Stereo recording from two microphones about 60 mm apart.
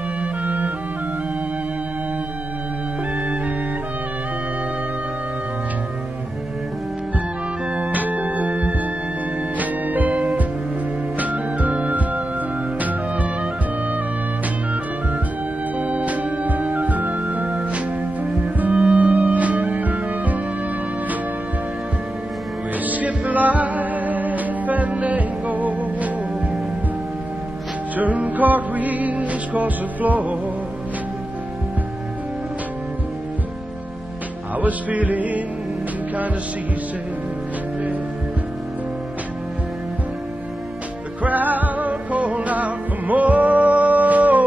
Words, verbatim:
Life and then go, turn cartwheels across the floor. I was feeling kinda seasick. The crowd called out for more.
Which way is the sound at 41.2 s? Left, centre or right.
Right.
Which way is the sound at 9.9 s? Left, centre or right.
Right.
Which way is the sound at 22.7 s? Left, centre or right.
Right.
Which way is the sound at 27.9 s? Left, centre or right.
Right.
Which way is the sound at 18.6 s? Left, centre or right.
Right.